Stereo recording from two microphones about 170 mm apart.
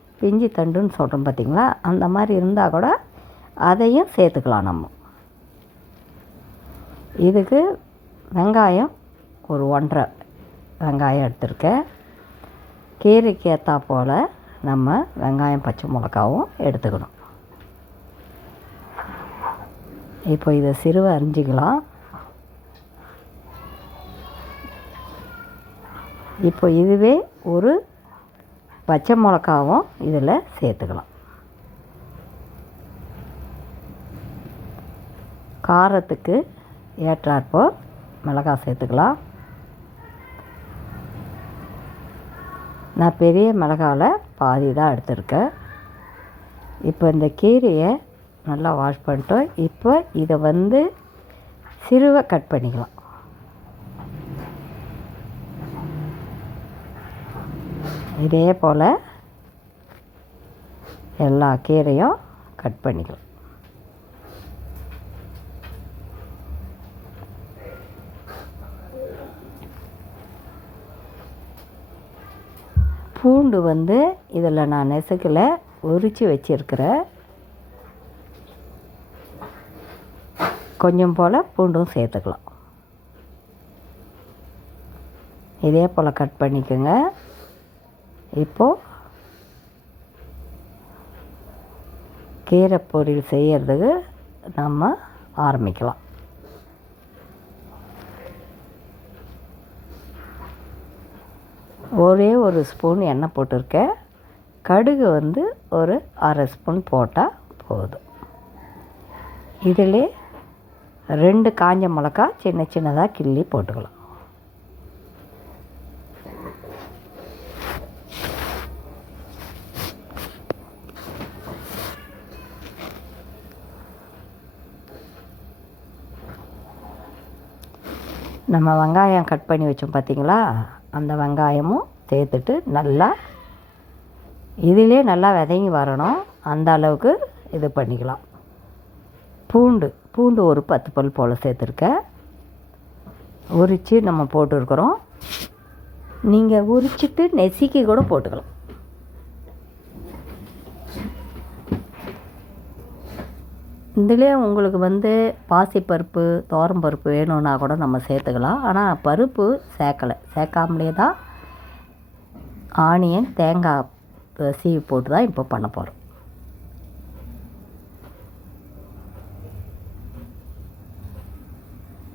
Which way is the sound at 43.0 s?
15° left (ahead or behind).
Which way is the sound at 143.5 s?
15° left (ahead or behind).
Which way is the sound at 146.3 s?
25° left (ahead or behind).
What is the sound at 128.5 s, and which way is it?
A woman's voice, 10° left (ahead or behind).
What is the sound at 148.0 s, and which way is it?
A woman's voice, 5° left (ahead or behind).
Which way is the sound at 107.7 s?
15° left (ahead or behind).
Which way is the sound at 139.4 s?
15° left (ahead or behind).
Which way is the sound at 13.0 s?
15° left (ahead or behind).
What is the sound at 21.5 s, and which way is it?
Speech, 15° left (ahead or behind).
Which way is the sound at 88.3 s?
15° left (ahead or behind).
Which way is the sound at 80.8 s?
15° left (ahead or behind).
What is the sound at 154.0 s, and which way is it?
Speech, 15° left (ahead or behind).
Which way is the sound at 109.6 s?
10° left (ahead or behind).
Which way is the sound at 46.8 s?
15° left (ahead or behind).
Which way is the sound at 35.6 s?
15° left (ahead or behind).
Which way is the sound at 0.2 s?
20° left (ahead or behind).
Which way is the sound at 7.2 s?
20° left (ahead or behind).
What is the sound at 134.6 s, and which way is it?
Speech, 15° left (ahead or behind).